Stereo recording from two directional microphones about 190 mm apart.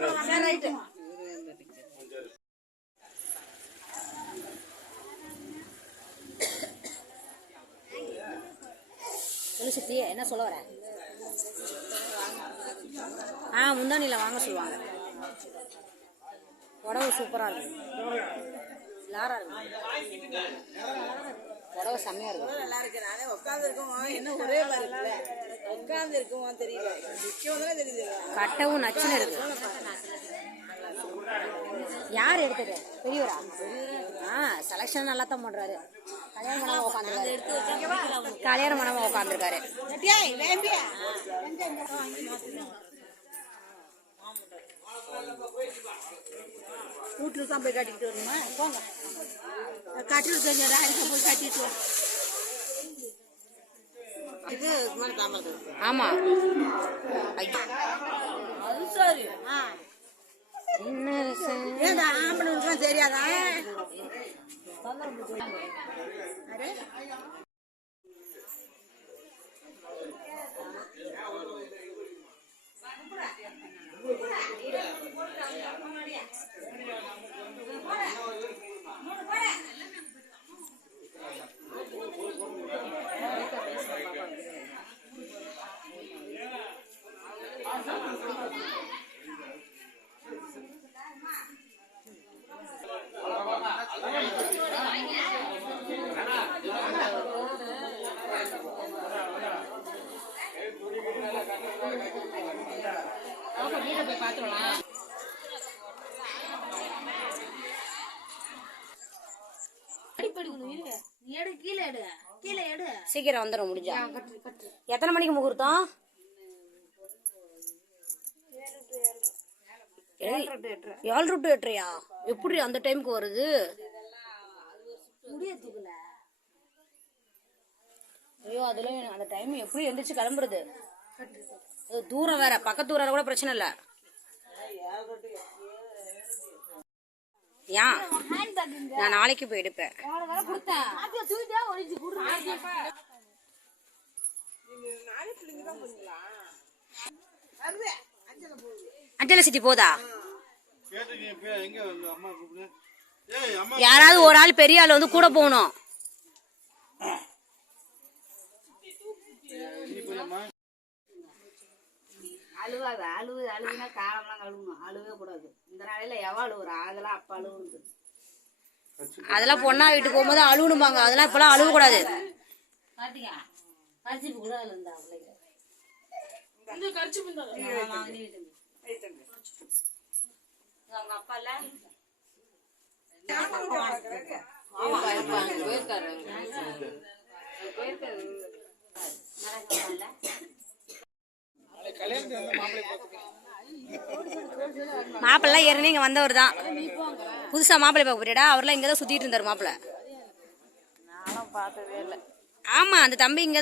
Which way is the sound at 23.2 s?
70° right (ahead or behind).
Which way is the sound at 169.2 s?
5° right (ahead or behind).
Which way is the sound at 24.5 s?
45° right (ahead or behind).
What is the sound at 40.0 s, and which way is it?
Speech, 30° left (ahead or behind).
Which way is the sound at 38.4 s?
10° right (ahead or behind).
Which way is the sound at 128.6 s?
35° right (ahead or behind).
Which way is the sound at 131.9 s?
30° right (ahead or behind).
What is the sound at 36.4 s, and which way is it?
Speech, 40° right (ahead or behind).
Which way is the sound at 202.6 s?
5° left (ahead or behind).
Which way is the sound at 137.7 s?
10° right (ahead or behind).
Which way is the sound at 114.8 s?
15° right (ahead or behind).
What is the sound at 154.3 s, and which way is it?
A woman's voice, 20° right (ahead or behind).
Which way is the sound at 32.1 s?
20° right (ahead or behind).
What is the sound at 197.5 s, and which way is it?
A woman's voice, 5° left (ahead or behind).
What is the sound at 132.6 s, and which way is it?
A woman's voice, 5° right (ahead or behind).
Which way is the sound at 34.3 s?
20° right (ahead or behind).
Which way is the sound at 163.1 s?
5° right (ahead or behind).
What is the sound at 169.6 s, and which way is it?
Speech, 10° left (ahead or behind).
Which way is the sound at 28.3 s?
10° right (ahead or behind).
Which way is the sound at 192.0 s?
40° right (ahead or behind).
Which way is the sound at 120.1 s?
5° right (ahead or behind).